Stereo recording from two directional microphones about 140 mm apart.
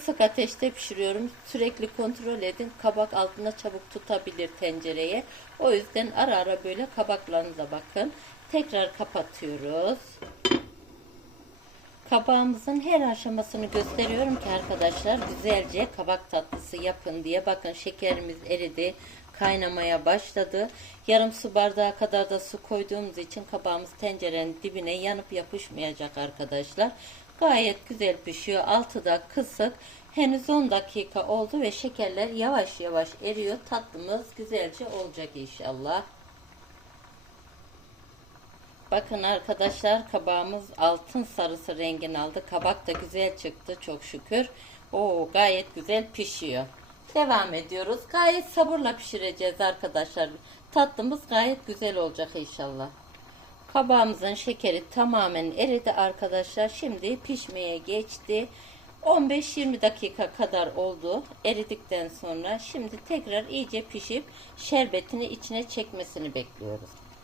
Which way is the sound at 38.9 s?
60° right (ahead or behind).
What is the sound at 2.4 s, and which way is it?
Speech, 55° right (ahead or behind).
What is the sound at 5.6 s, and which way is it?
Speech, 80° right.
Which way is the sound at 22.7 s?
65° right (ahead or behind).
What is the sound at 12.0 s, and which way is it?
Speech, 65° right (ahead or behind).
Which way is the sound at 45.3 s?
60° right (ahead or behind).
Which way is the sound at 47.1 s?
25° right (ahead or behind).